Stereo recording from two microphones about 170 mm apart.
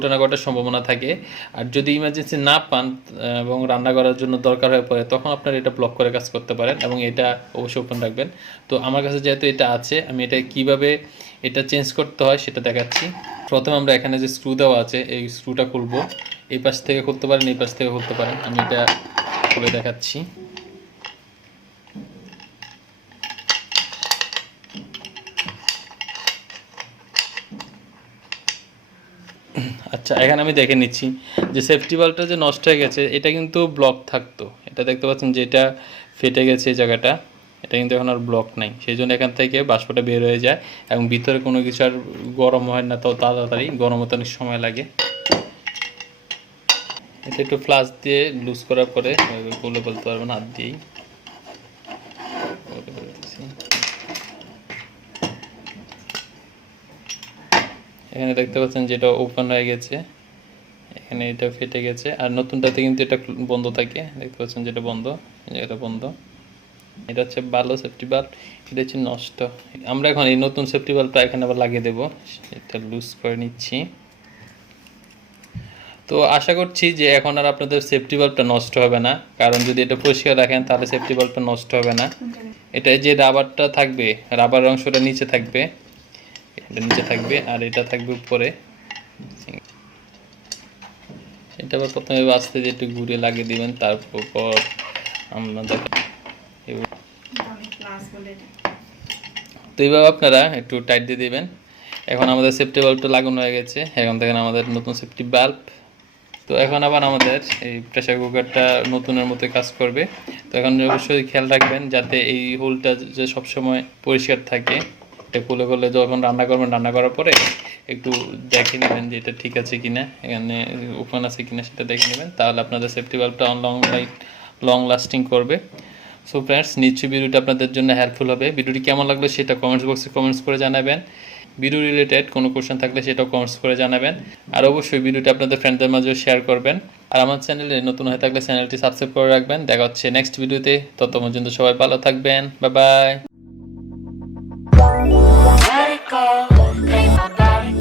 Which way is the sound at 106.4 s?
40° right (ahead or behind).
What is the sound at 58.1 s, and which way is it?
Speech, 35° right (ahead or behind).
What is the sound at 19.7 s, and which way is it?
Speech, 30° right (ahead or behind).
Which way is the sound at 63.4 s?
35° right (ahead or behind).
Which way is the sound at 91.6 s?
45° right (ahead or behind).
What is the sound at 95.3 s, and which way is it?
Speech, 45° right (ahead or behind).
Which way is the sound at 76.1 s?
45° right (ahead or behind).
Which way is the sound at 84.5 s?
45° right (ahead or behind).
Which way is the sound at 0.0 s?
40° right (ahead or behind).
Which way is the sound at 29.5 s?
40° right (ahead or behind).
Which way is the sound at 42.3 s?
35° right (ahead or behind).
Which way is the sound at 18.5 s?
20° right (ahead or behind).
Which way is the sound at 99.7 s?
35° right (ahead or behind).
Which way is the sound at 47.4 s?
40° right (ahead or behind).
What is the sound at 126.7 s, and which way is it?
Speech, 35° right (ahead or behind).